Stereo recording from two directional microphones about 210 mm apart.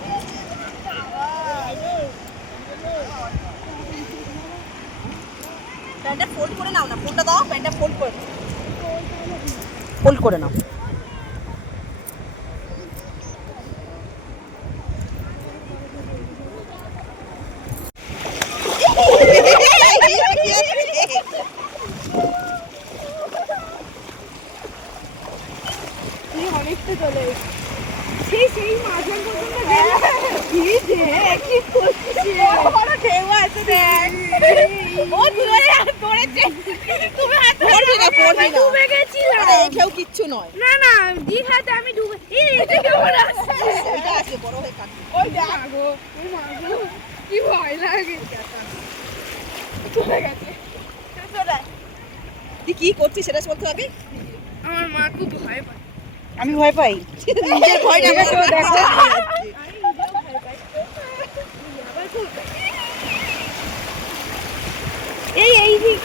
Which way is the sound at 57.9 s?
40° right (ahead or behind).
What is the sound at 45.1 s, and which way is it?
Speech, 20° left (ahead or behind).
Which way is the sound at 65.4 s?
20° left (ahead or behind).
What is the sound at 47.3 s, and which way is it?
Speech, 50° left (ahead or behind).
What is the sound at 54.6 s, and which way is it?
Speech, 45° left (ahead or behind).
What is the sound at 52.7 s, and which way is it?
Speech, 50° right (ahead or behind).